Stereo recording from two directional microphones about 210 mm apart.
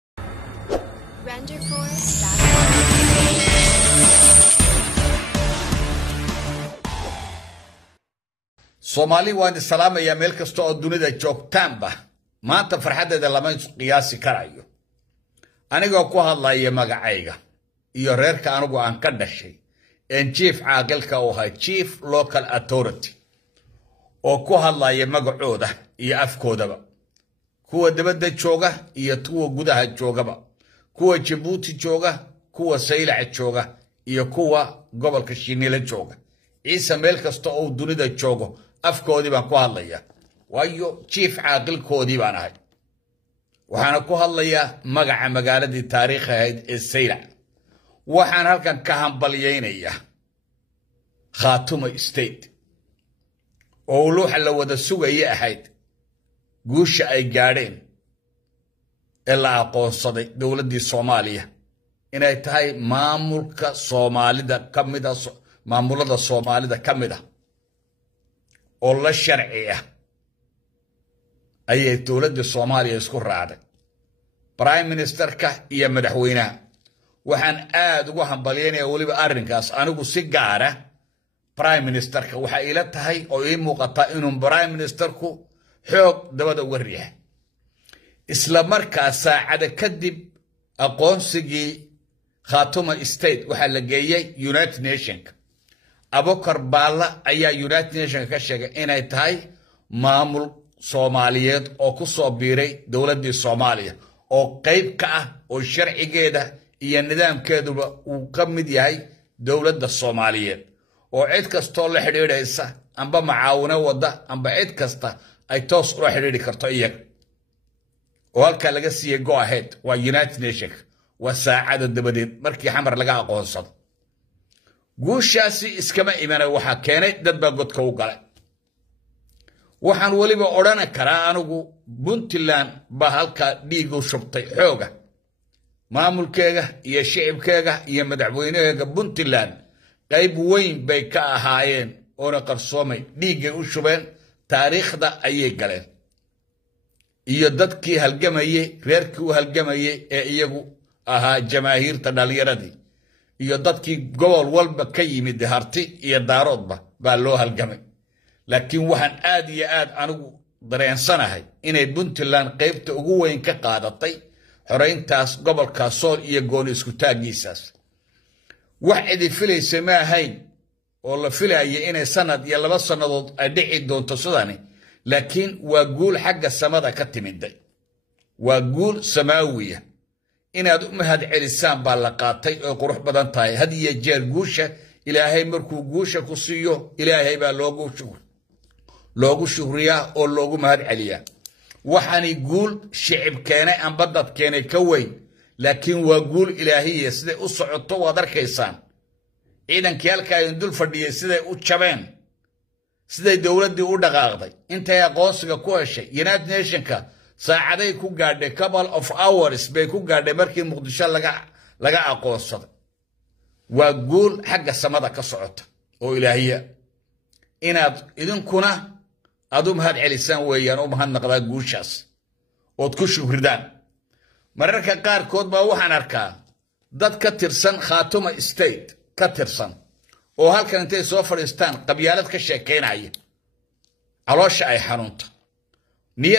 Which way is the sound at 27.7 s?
15° right (ahead or behind).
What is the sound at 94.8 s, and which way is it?
A man's voice, 15° right (ahead or behind).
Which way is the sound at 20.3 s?
15° right (ahead or behind).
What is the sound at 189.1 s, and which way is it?
A man's voice, 20° right (ahead or behind).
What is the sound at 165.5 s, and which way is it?
A man's voice, 15° right (ahead or behind).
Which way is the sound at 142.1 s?
20° right (ahead or behind).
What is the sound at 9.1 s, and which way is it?
A man's voice, 15° right (ahead or behind).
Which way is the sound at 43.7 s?
15° right (ahead or behind).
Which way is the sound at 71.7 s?
15° right (ahead or behind).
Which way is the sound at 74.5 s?
15° right (ahead or behind).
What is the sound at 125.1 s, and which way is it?
A man's voice, 15° right (ahead or behind).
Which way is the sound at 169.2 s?
20° right (ahead or behind).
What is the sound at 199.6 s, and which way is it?
A man's voice, 15° right (ahead or behind).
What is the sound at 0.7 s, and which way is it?
Vehicle, centre (ahead or behind).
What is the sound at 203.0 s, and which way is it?
A man's voice, 15° right (ahead or behind).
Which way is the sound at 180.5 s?
15° right (ahead or behind).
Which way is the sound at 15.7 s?
15° right (ahead or behind).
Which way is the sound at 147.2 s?
15° right (ahead or behind).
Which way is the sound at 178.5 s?
20° right (ahead or behind).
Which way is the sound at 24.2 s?
15° right (ahead or behind).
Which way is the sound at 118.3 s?
15° right (ahead or behind).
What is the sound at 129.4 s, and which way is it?
A man's voice, 20° right (ahead or behind).